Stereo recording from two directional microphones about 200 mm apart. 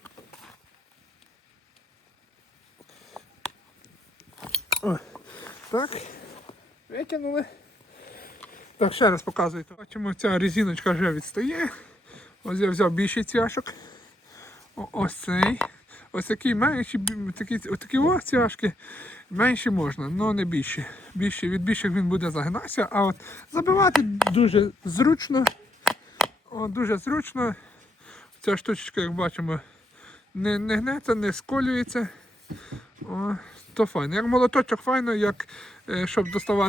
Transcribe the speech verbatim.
О, так, витягнули. Так, ще раз показую. Бачимо, ця резиночка вже відстає. Ось я взяв більший цвяшок. О, ось цей. Ось такі менші, такі, такі ось цвяшки. Менші можна, але не більші. Більші. Від більших він буде загинатися, а от забивати дуже зручно. О, дуже зручно. Ця штучка, як бачимо, не, не гнеться, не сколюється. О, то файно. Як молоточок файно, як щоб доставати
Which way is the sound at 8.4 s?
45° left (ahead or behind).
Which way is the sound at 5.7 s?
25° left (ahead or behind).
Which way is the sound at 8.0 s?
45° left (ahead or behind).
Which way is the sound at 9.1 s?
5° left (ahead or behind).